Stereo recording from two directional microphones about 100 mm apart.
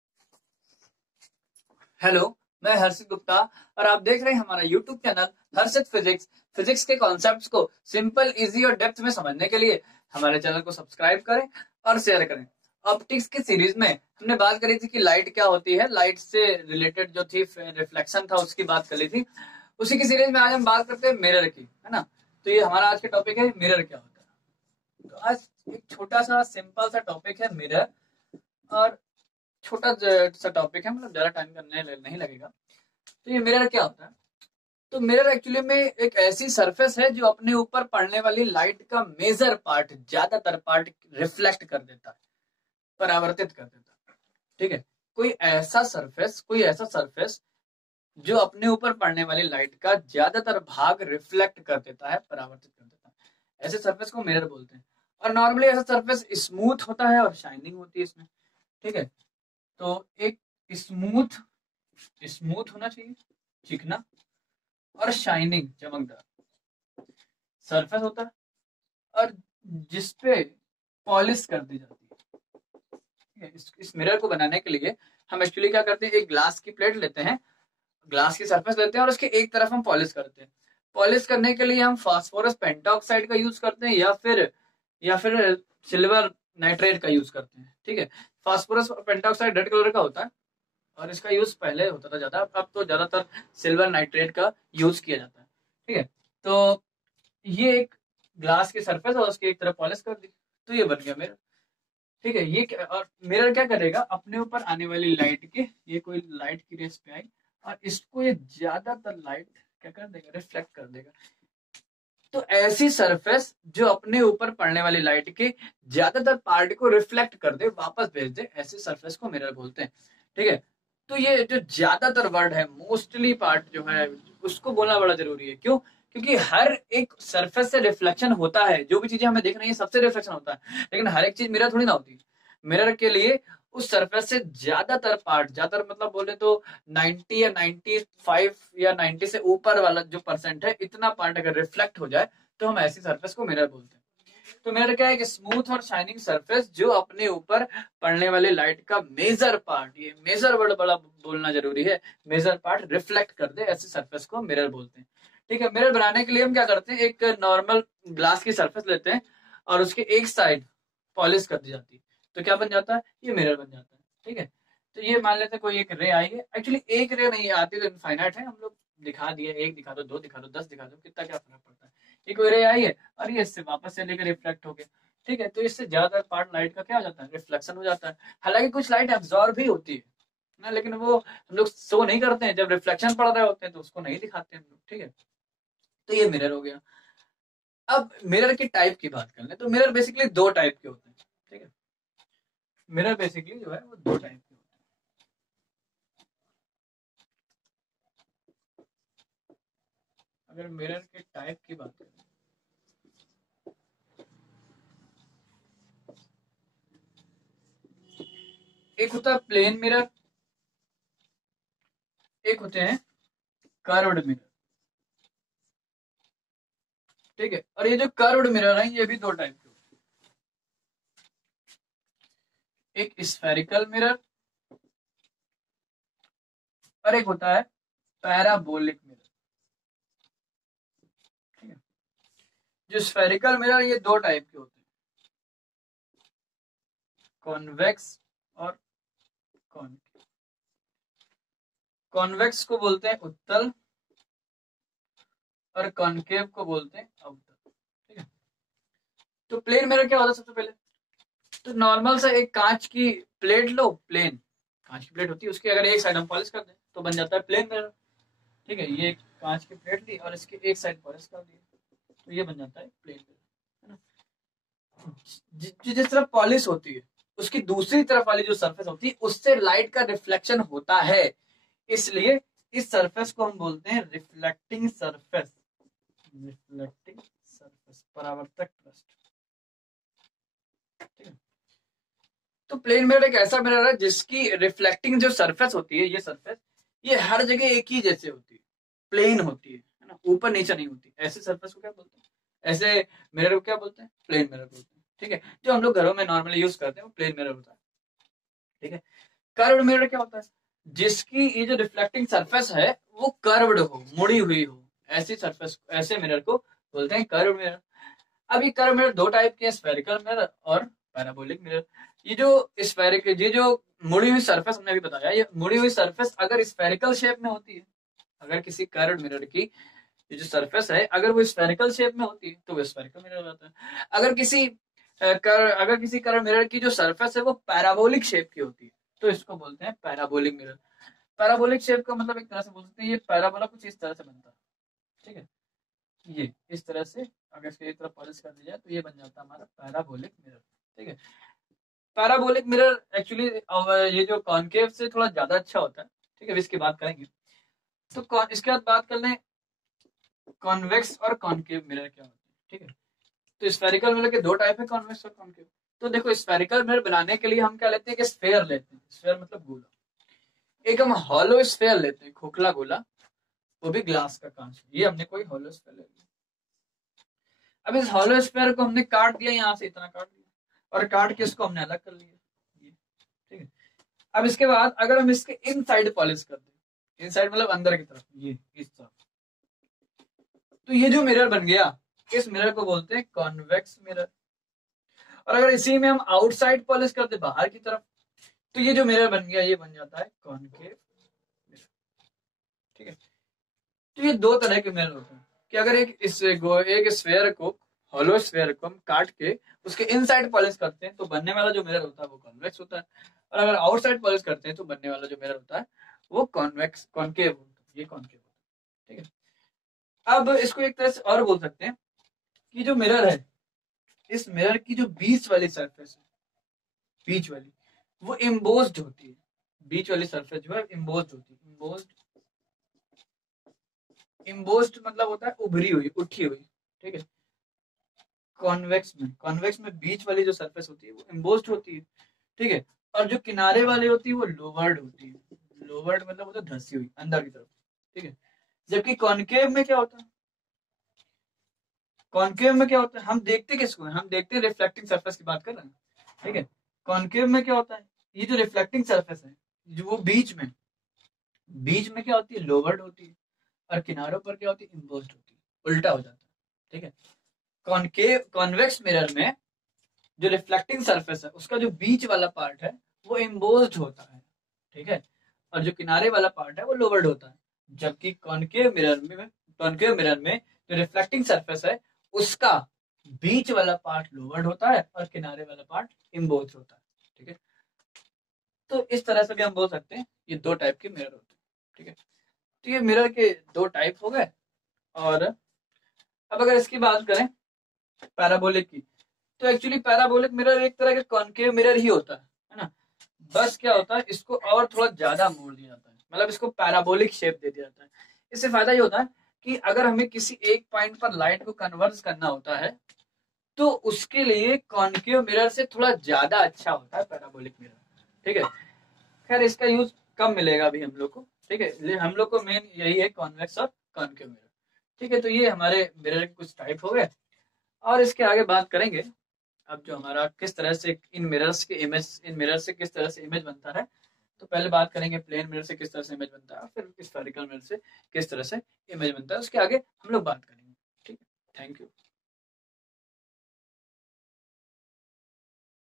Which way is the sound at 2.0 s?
30° left (ahead or behind).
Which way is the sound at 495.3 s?
25° left (ahead or behind).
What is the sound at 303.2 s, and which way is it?
Speech, 50° left (ahead or behind).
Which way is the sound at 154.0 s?
40° left (ahead or behind).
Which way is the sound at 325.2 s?
35° left (ahead or behind).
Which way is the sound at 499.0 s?
40° left (ahead or behind).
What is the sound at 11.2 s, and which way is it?
Speech, 40° left (ahead or behind).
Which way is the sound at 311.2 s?
35° left (ahead or behind).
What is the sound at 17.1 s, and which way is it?
Speech, 20° left (ahead or behind).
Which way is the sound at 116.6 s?
25° left (ahead or behind).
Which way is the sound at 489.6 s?
40° left (ahead or behind).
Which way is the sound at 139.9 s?
45° left (ahead or behind).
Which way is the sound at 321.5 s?
35° left (ahead or behind).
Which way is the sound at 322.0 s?
45° left (ahead or behind).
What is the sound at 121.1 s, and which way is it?
A man's voice, 50° left (ahead or behind).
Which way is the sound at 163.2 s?
40° left (ahead or behind).